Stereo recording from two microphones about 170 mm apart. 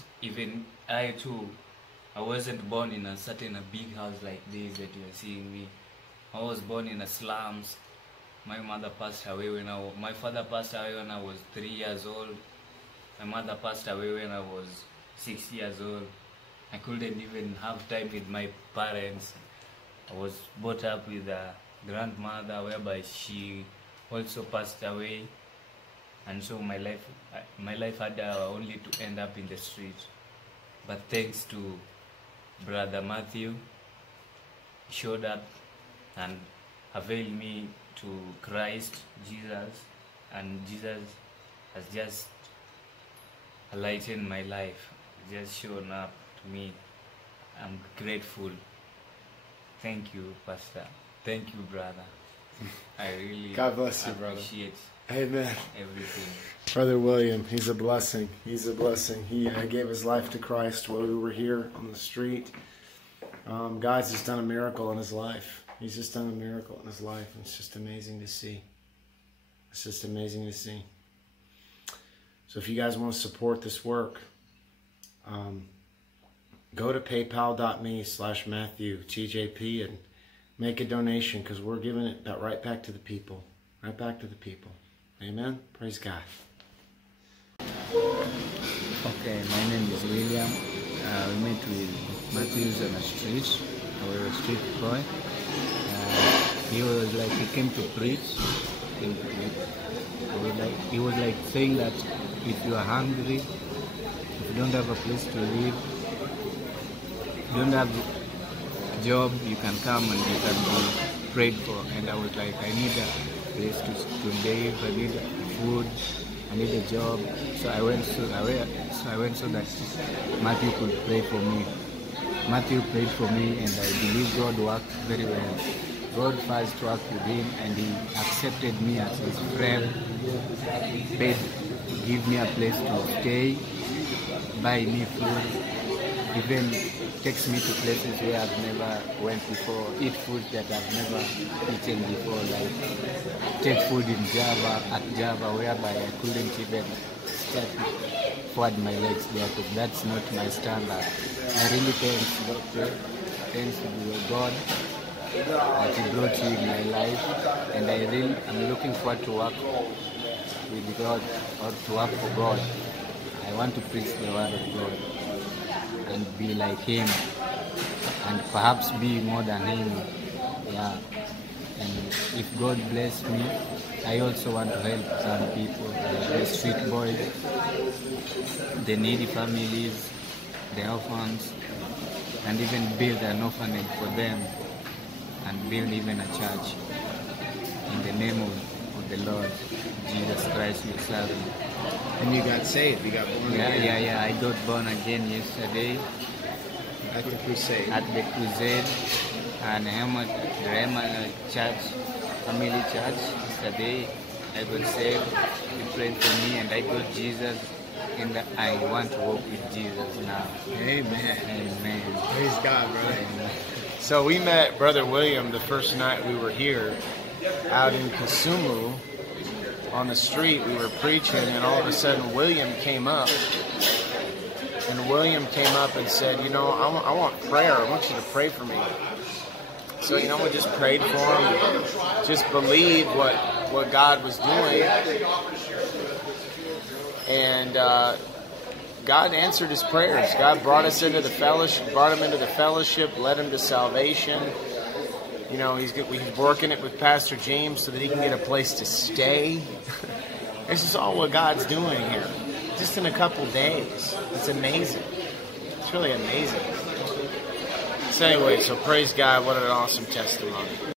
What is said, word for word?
even I too, I wasn't born in a certain a big house like this that you are seeing me. I was born in a slums. My mother passed away when I was, my father passed away when I was three years old. My mother passed away when I was six years old. I couldn't even have time with my parents. I was brought up with a grandmother whereby she also passed away, and so my life my life had uh, only to end up in the street. But thanks to Brother Matthew, he showed up and availed me to Christ Jesus, and Jesus has just lightened my life, just shown up to me. I'm grateful. Thank you, Pastor. Thank you, brother. I really God bless you, appreciate brother. Amen. Everything. Brother William, he's a blessing. He's a blessing. He uh, gave his life to Christ while we were here on the street. Um, God's just done a miracle in his life. He's just done a miracle in his life. It's just amazing to see. It's just amazing to see. So if you guys want to support this work, um, go to paypal.me slash Matthew T J P and make a donation, because we're giving it right back to the people. Right back to the people. Amen? Praise God. Okay, my name is William. Uh, we met with Matthews on the street. I was a street boy. Uh, he was like, he came to preach. He was like, he was like saying that if you are hungry, if you don't have a place to live, you don't have a job, you can come and you can be prayed for. And I was like, I need a place to, to live, I need food, I need a job. So I went so I went, so I went so that Matthew could pray for me. Matthew prayed for me, and I believe God worked very well. God first worked with him, and he accepted me as his friend, paid, give me a place to stay, buy me food, even takes me to places where I've never went before, eat food that I've never eaten before, like take food in Java, at Java, whereby I couldn't even start forward my legs there, because that's not my standard. I really thanks God, thanks to God that he brought you in my life, and I really am looking forward to work with God, or to work for God. I want to preach the word of God and be like him, and perhaps be more than him. Yeah. And if God bless me, I also want to help some people, like the street boys, the needy families, the orphans, and even build an orphanage for them, and build even a church in the name of, of the Lord Jesus Christ you serve. And you got saved, you got born yeah, again. Yeah, yeah, I got born again yesterday. At the crusade. At the crusade, and Rhema, the Rhema Church, Family Church. Yesterday I got saved, he prayed for me, and I got Jesus, and I want to walk with Jesus now. Amen. Amen. Praise God, brother. Amen. So we met Brother William the first night we were here out in Kisumu. On the street, we were preaching, and all of a sudden William came up, and William came up and said, you know, I want, I want prayer. I want you to pray for me. So, you know, we just prayed for him, just believed what, what God was doing, and uh, God answered his prayers. God brought us into the fellowship, brought him into the fellowship, led him to salvation. You know, he's, he's working it with Pastor James so that he can get a place to stay. This is all what God's doing here. Just in a couple days. It's amazing. It's really amazing. So anyway, so praise God. What an awesome testimony.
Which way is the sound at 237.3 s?
25° left (ahead or behind).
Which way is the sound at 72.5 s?
5° left (ahead or behind).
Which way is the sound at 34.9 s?
Centre (ahead or behind).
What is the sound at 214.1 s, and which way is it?
Speech, 10° left (ahead or behind).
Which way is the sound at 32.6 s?
Centre (ahead or behind).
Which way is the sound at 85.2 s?
Centre (ahead or behind).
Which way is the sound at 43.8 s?
Centre (ahead or behind).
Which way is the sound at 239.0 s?
20° left (ahead or behind).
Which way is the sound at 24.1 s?
Centre (ahead or behind).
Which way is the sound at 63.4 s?
5° left (ahead or behind).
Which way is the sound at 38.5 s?
Centre (ahead or behind).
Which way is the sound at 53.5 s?
10° left (ahead or behind).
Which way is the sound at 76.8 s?
5° left (ahead or behind).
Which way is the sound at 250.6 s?
15° left (ahead or behind).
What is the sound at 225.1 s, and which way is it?
Speech, 20° left (ahead or behind).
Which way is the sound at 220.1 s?
15° left (ahead or behind).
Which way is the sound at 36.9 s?
Centre (ahead or behind).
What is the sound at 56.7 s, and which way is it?
Speech, 5° left (ahead or behind).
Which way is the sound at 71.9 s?
5° left (ahead or behind).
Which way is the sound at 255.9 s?
10° left (ahead or behind).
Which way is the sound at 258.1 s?
5° left (ahead or behind).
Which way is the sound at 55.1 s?
10° left (ahead or behind).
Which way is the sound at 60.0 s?
10° left (ahead or behind).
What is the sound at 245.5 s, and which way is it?
A man's voice, 15° left (ahead or behind).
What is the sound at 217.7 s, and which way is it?
Speech, 15° left (ahead or behind).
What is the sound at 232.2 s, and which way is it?
Speech, 15° left (ahead or behind).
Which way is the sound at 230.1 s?
15° left (ahead or behind).